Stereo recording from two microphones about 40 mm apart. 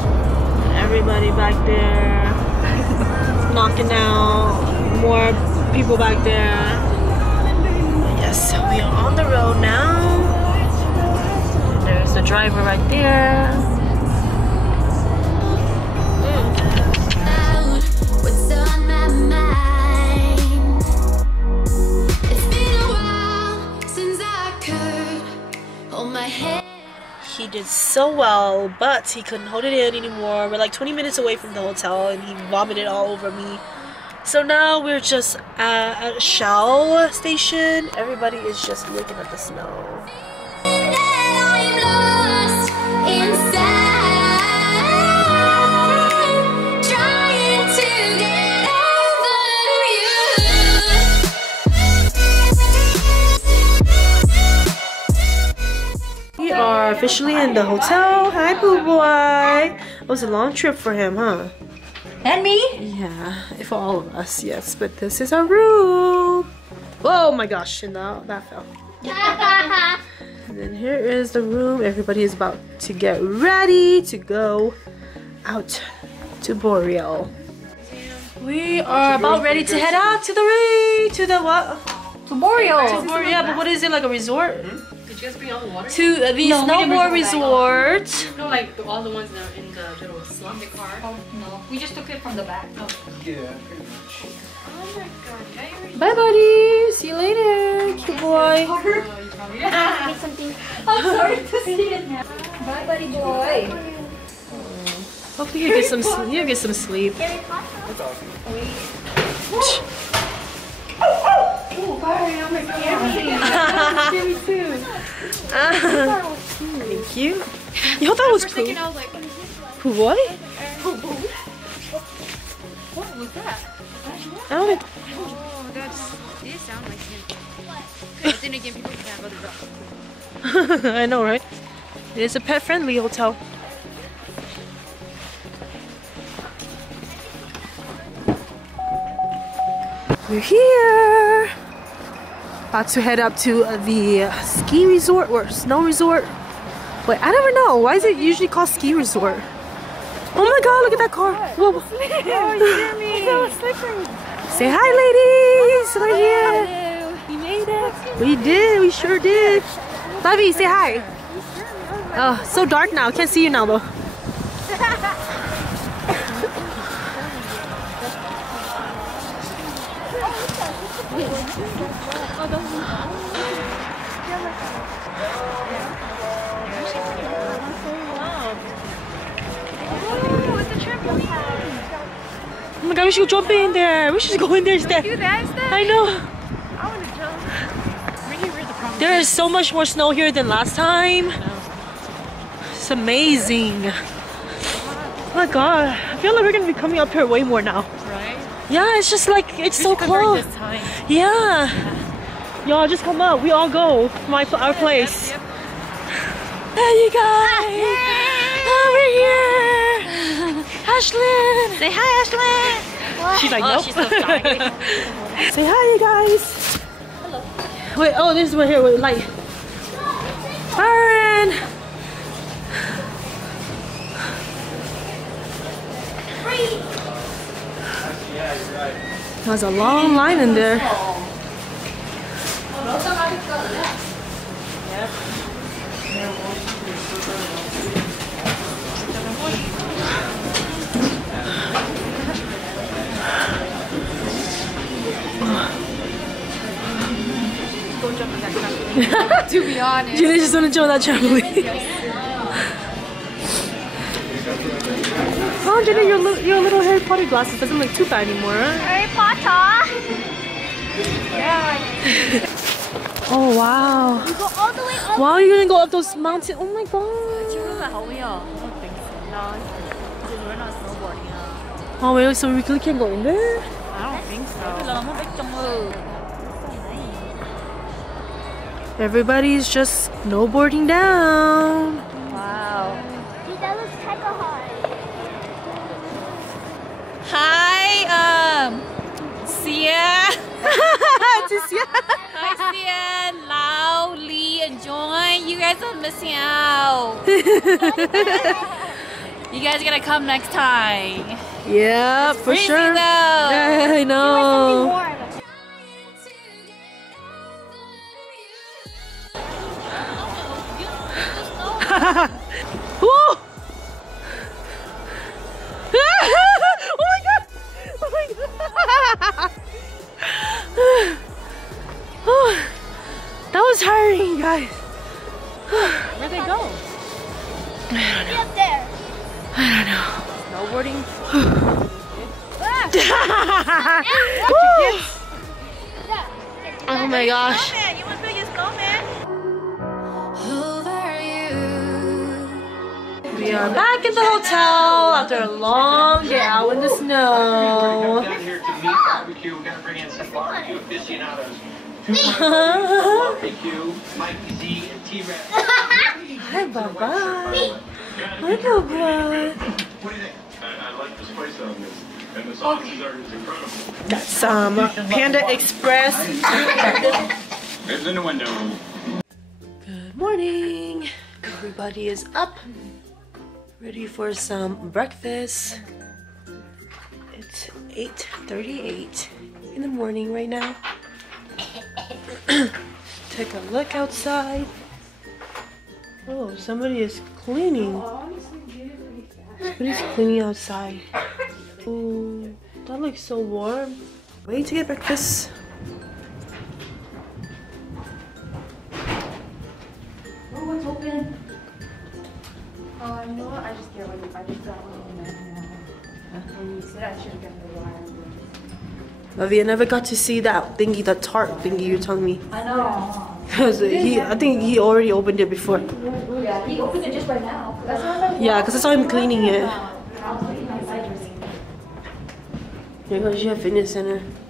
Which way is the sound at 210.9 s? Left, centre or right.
Left.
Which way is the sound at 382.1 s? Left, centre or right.
Centre.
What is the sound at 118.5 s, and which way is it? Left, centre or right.
Speech, centre.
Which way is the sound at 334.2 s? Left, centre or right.
Right.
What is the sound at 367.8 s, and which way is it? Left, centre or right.
A woman's voice, centre.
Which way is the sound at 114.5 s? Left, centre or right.
Centre.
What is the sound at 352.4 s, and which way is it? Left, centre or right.
A woman's voice, left.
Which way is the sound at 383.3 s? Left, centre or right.
Centre.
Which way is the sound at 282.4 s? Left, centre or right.
Right.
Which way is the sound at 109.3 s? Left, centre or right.
Centre.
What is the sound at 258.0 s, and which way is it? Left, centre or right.
Speech, centre.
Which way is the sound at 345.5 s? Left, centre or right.
Left.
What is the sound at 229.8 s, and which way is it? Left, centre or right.
Speech, centre.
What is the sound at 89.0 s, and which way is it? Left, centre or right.
Speech, left.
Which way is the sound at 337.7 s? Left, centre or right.
Right.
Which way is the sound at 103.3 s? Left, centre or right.
Left.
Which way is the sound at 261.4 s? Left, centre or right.
Centre.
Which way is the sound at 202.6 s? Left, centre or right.
Right.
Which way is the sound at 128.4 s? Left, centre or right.
Centre.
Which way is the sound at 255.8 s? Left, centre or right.
Right.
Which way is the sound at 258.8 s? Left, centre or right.
Left.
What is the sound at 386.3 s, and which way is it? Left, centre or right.
Speech, centre.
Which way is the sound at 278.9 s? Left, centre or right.
Centre.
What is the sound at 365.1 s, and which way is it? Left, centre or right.
Speech, left.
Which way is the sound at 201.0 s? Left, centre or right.
Centre.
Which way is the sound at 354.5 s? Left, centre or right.
Centre.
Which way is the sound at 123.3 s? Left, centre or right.
Right.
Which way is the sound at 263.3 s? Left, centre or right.
Left.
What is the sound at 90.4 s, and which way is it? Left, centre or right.
A woman's voice, centre.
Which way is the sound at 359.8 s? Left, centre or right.
Centre.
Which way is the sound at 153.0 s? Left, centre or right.
Right.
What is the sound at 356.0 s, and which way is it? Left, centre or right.
Belly laugh, centre.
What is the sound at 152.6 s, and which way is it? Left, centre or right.
Speech, centre.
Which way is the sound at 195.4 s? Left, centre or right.
Centre.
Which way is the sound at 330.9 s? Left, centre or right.
Right.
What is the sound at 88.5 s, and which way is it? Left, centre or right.
A woman's voice, left.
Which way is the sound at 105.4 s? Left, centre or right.
Centre.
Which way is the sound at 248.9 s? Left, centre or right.
Right.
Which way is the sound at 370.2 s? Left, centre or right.
Centre.